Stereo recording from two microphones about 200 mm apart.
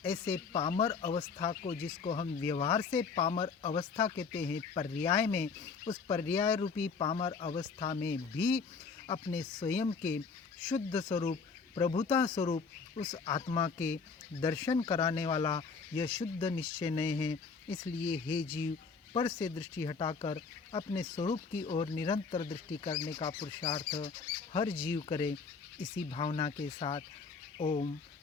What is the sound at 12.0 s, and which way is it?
Speech, 20° left (ahead or behind).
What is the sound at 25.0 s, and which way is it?
Speech, 25° left (ahead or behind).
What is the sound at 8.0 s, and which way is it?
Speech, 15° left (ahead or behind).